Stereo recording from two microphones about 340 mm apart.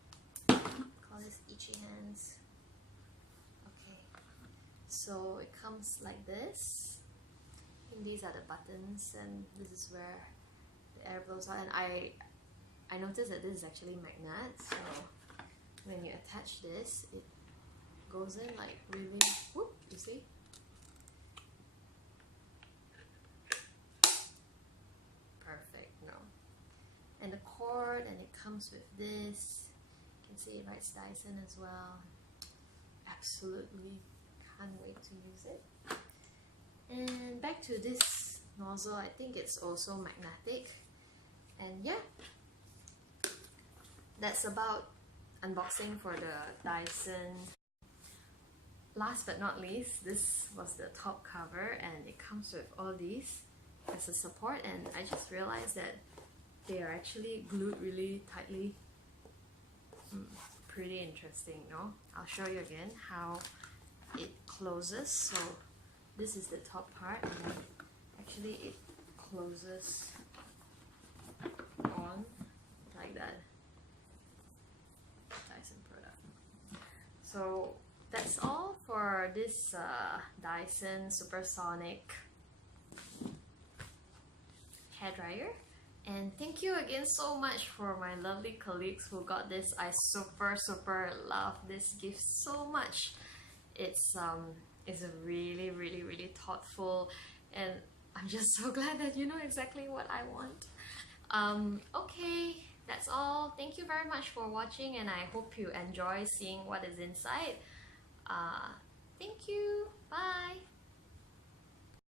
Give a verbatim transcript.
Call this itchy hands. Okay, so it comes like this. And these are the buttons, and this is where the air blows out. And I, I noticed that this is actually magnet, so when you attach this, it goes in like really, whoop, you see? Perfect, no. And the cord, and it comes with this. You can see it writes Dyson as well. Absolutely can't wait to use it. And back to this nozzle, I think it's also magnetic. And yeah, that's about unboxing for the Dyson. Last but not least, this was the top cover, and it comes with all these as a support, and I just realized that they are actually glued really tightly. Mm, pretty interesting, no? I'll show you again how it closes. So this is the top part, and actually it closes on like that. Dyson product. So that's all for this uh, Dyson Supersonic hairdryer. And thank you again so much for my lovely colleagues who got this. I super super love this gift so much. It's um it's really really really thoughtful, and I'm just so glad that you know exactly what I want. Um, okay, that's all. Thank you very much for watching, and I hope you enjoy seeing what is inside. Uh, thank you. Bye.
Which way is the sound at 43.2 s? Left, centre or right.
Centre.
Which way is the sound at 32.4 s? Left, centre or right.
Centre.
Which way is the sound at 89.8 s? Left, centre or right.
Centre.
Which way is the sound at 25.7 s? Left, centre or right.
Centre.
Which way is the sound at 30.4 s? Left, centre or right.
Centre.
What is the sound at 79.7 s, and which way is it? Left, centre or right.
A woman's voice, centre.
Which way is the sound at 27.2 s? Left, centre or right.
Centre.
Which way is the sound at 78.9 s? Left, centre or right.
Centre.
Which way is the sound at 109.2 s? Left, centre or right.
Centre.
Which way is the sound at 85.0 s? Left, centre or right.
Centre.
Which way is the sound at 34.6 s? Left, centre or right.
Centre.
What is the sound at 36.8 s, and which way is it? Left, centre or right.
A woman's voice, centre.